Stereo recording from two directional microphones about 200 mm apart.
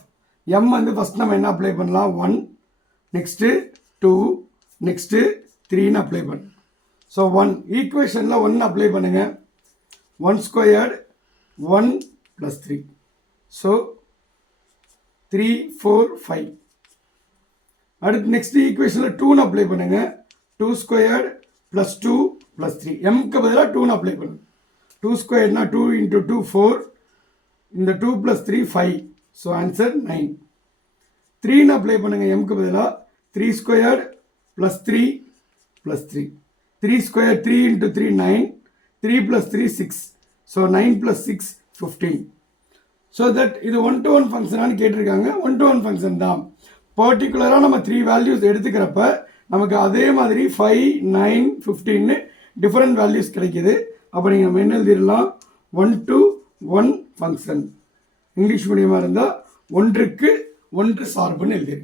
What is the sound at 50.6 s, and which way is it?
Speech, 20° right (ahead or behind).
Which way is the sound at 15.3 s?
15° right (ahead or behind).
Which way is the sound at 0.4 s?
15° right (ahead or behind).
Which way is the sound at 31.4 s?
15° right (ahead or behind).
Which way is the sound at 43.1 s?
25° right (ahead or behind).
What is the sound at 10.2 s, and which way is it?
A man's voice, 15° right (ahead or behind).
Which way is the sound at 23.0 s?
20° right (ahead or behind).